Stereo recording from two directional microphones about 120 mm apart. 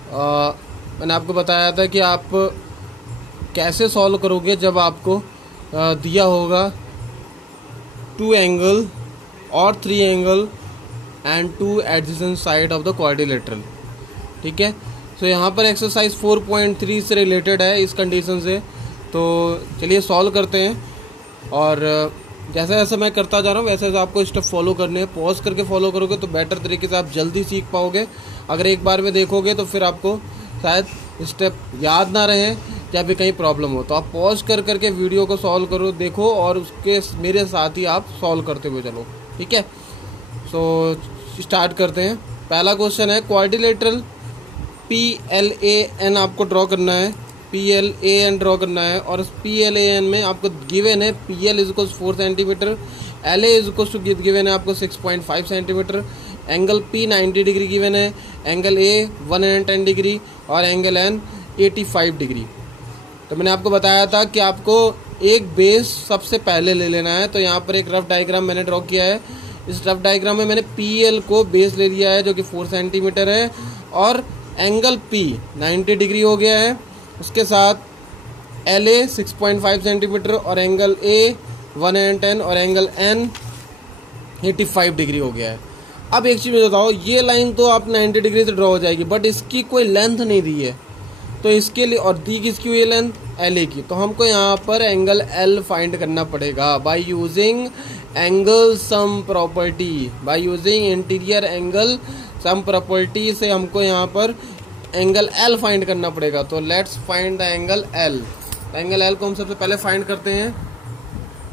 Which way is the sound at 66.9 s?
45° right (ahead or behind).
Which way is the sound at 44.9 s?
60° right (ahead or behind).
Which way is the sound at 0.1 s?
40° right (ahead or behind).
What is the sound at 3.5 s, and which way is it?
Speech, 45° right (ahead or behind).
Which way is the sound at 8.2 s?
60° right (ahead or behind).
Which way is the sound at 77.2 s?
55° right (ahead or behind).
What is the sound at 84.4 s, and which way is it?
Speech, 45° right (ahead or behind).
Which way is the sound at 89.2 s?
50° right (ahead or behind).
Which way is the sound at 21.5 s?
40° right (ahead or behind).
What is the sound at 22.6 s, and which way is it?
Speech, 55° right (ahead or behind).